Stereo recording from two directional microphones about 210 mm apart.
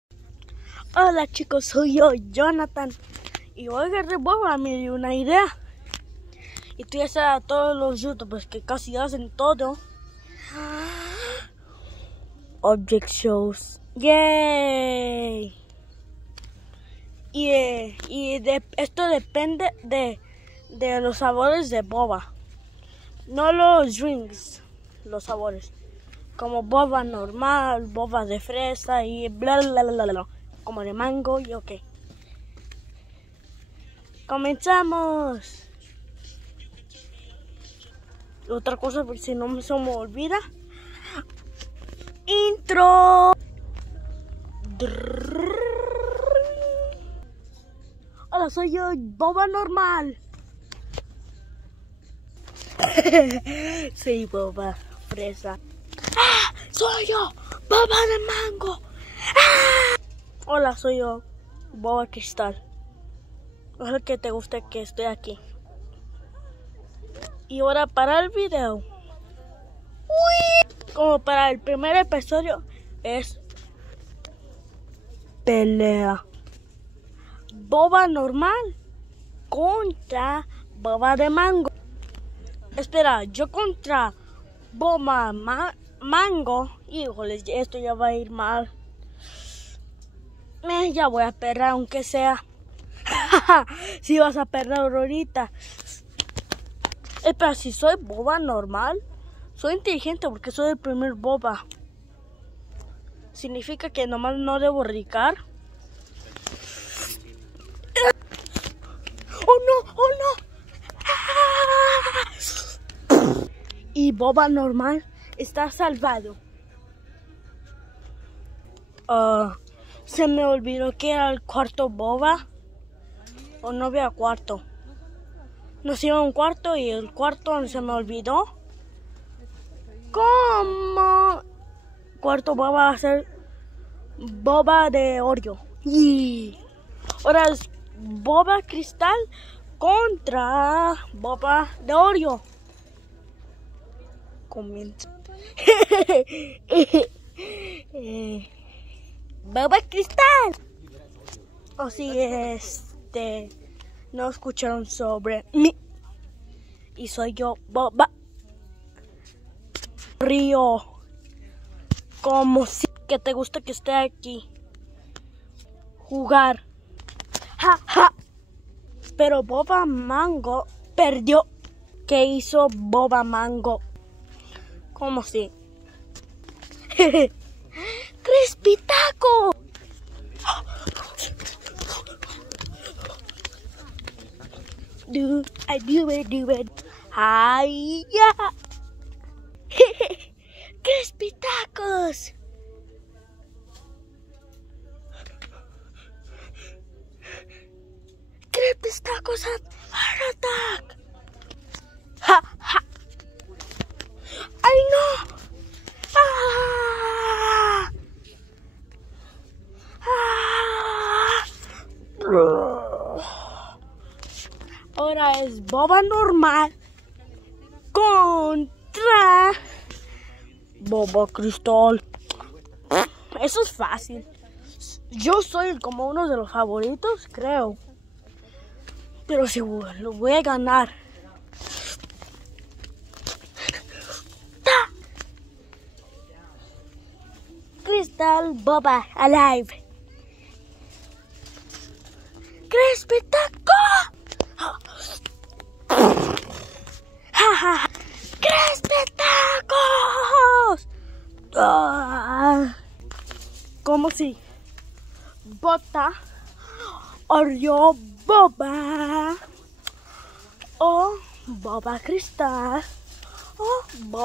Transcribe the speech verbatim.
Hola chicos, soy yo, Jonathan. Y hoy agarré boba, me dio una idea. Y estoy haciendo a todos los youtubers que casi hacen todo. Object shows. Yay. Y, eh, y de, esto depende de, de los sabores de boba. No los drinks, los sabores. Como boba normal, boba de fresa y bla bla bla bla. Como de mango y ok. ¡Comenzamos! Otra cosa, porque si no se me olvida. Intro. Hola, soy yo, boba normal. Sí, boba fresa. ¡Ah! Soy yo, boba de mango. ¡Ah! Hola, soy yo, boba cristal. Ojalá que te guste que estoy aquí. Y ahora para el video. ¡Uy! Como para el primer episodio es pelea. Boba normal contra boba de mango. Espera, yo contra boba ma mango. Híjoles, esto ya va a ir mal. Me, ya voy a perder aunque sea. Si vas a perder ahorita. Espera, si soy boba normal, soy inteligente porque soy el primer boba. Significa que nomás no debo brincar. ¡Oh no! ¡Oh no! Y boba normal está salvado. Uh, se me olvidó que era el cuarto boba. O no había cuarto. Nos iba a un cuarto y el cuarto se me olvidó. ¿Cómo? Cuarto boba va a ser boba de Oreo. Y ahora es boba cristal contra boba de Oreo. Comienza. Boba cristal. Así es. Este, no escucharon sobre mí. Y soy yo, boba Río. Como si que te gusta que esté aquí. Jugar. Ja, ja. Pero boba mango perdió. ¿Qué hizo boba mango? ¿Cómo si? ¡Crispitaco! Do I do it, do it. ¡Ay, ya! ¡Crispitacos! ¡Crispitacos heart attack! ¡Ja, ja! ¡Ay, no! ¡Ah! ¡Ah! Ahora es boba normal contra boba cristal. Eso es fácil. Yo soy como uno de los favoritos, creo. Pero si lo voy a ganar. Cristal boba alive. Crispitaco. ¡Crispitacos! Ah, como si bota Oreo boba o boba cristal o boba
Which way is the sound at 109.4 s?
5° left (ahead or behind).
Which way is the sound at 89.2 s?
Centre (ahead or behind).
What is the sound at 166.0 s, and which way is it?
Speech, 5° right (ahead or behind).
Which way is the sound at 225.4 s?
Centre (ahead or behind).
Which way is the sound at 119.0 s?
5° left (ahead or behind).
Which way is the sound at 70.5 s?
5° left (ahead or behind).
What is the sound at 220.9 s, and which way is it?
Speech, 5° right (ahead or behind).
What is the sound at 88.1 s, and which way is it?
Speech, 5° right (ahead or behind).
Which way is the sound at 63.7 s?
5° left (ahead or behind).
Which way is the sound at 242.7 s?
5° left (ahead or behind).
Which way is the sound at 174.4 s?
5° left (ahead or behind).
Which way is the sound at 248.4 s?
5° right (ahead or behind).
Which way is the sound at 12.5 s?
10° left (ahead or behind).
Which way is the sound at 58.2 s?
5° left (ahead or behind).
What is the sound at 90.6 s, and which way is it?
Speech, 5° right (ahead or behind).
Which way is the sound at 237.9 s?
5° left (ahead or behind).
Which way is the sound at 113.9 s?
5° right (ahead or behind).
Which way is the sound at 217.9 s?
10° left (ahead or behind).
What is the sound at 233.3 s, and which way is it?
Dog, centre (ahead or behind).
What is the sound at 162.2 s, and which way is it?
A woman's voice, 5° left (ahead or behind).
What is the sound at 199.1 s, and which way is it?
Speech, centre (ahead or behind).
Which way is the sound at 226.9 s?
10° left (ahead or behind).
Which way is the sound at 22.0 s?
Centre (ahead or behind).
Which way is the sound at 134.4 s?
5° right (ahead or behind).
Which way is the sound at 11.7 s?
20° left (ahead or behind).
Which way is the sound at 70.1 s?
5° right (ahead or behind).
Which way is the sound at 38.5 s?
Centre (ahead or behind).